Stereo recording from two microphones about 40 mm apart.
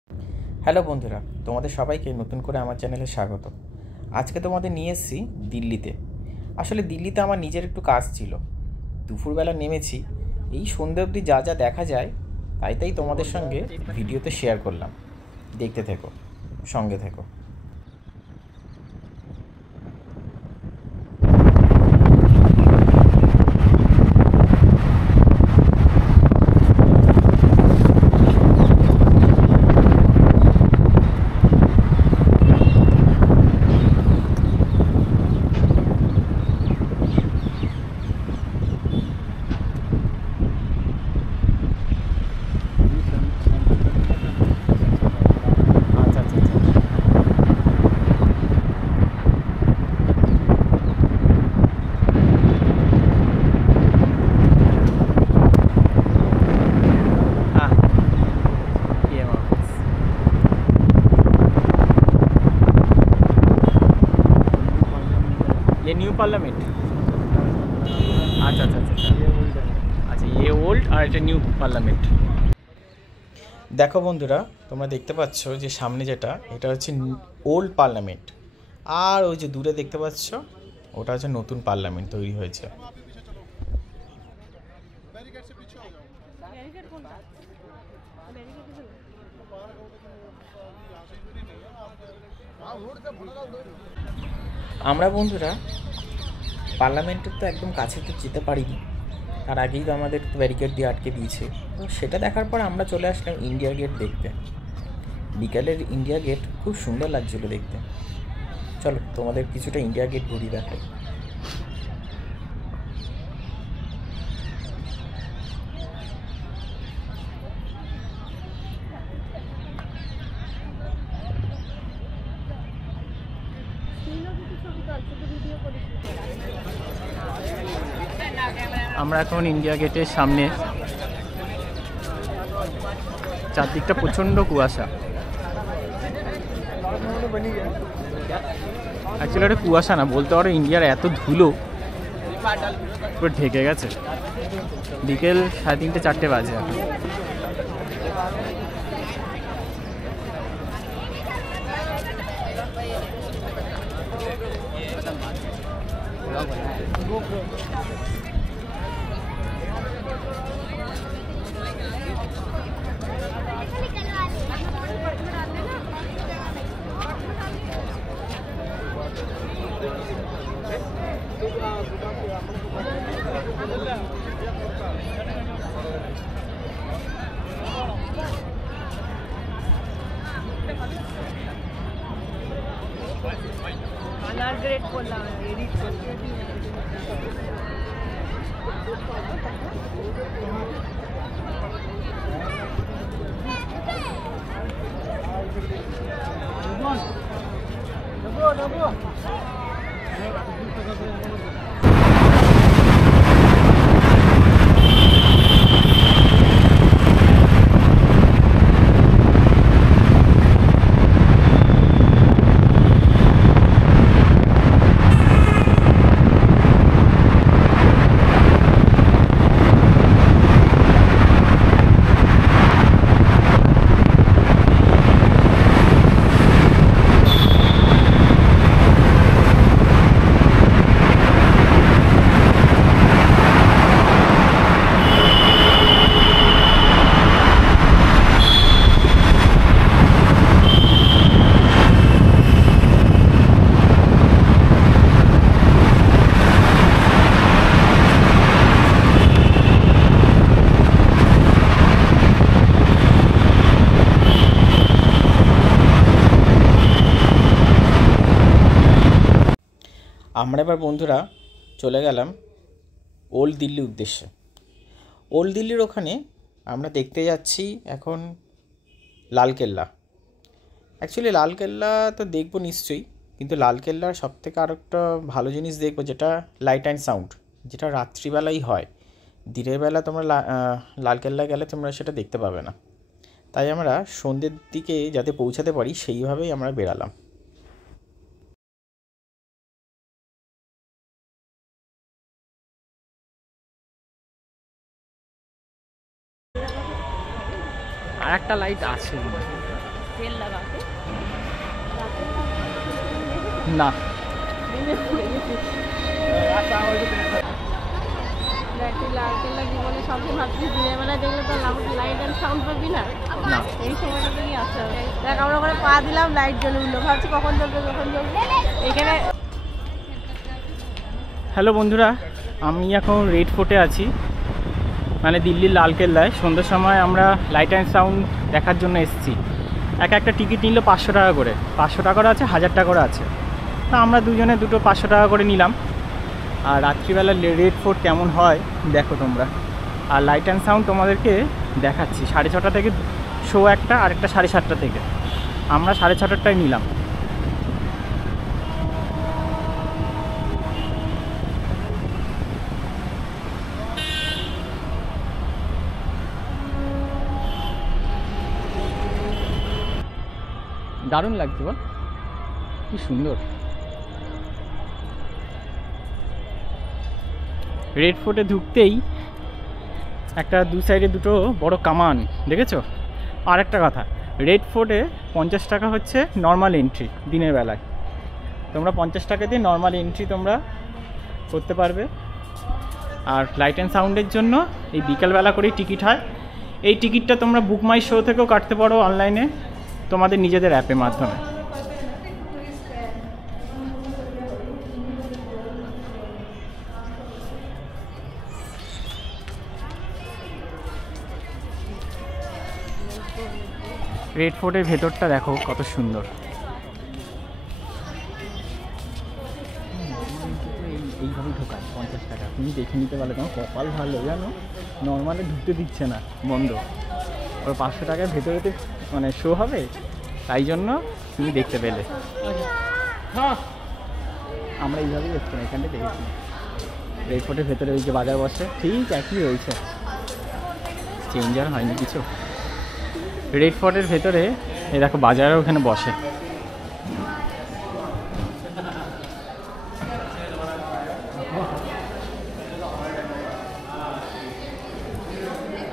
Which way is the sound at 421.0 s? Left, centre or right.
Centre.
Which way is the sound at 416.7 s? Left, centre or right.
Centre.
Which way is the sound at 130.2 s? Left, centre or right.
Centre.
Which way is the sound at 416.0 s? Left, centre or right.
Centre.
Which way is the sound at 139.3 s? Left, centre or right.
Centre.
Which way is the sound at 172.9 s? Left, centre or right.
Centre.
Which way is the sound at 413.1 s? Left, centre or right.
Centre.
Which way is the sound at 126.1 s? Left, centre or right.
Centre.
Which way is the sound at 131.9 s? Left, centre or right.
Centre.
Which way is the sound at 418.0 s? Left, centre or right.
Centre.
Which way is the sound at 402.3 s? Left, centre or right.
Centre.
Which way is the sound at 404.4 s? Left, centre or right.
Centre.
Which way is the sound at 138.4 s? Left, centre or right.
Centre.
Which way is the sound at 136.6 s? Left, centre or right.
Centre.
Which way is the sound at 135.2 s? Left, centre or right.
Centre.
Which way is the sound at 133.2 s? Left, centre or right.
Centre.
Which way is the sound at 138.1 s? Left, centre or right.
Centre.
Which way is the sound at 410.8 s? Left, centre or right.
Centre.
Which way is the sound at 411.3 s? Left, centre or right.
Centre.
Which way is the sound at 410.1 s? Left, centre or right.
Centre.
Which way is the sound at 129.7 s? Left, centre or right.
Centre.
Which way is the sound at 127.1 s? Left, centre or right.
Centre.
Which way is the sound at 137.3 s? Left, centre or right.
Centre.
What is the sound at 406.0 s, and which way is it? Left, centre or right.
Speech, centre.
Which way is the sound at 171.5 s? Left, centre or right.
Left.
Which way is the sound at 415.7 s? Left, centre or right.
Centre.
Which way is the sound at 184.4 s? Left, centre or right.
Left.